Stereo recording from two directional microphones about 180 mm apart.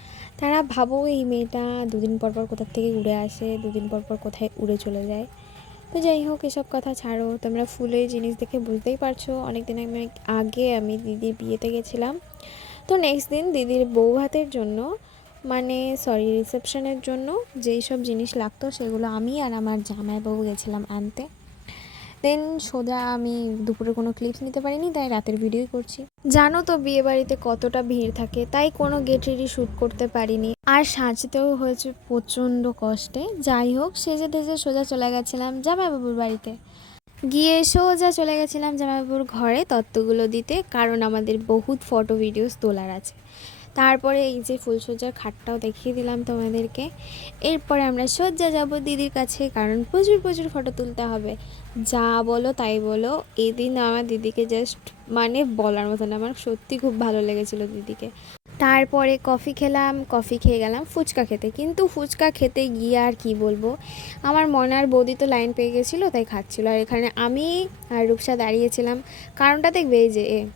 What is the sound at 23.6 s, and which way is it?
A woman's voice, 20° left (ahead or behind).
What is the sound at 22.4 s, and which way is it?
Speech, 20° left (ahead or behind).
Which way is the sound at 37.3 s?
45° left (ahead or behind).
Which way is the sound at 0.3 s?
35° left (ahead or behind).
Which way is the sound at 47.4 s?
35° left (ahead or behind).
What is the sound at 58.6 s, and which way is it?
A woman's voice, 50° left (ahead or behind).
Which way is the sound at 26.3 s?
50° left (ahead or behind).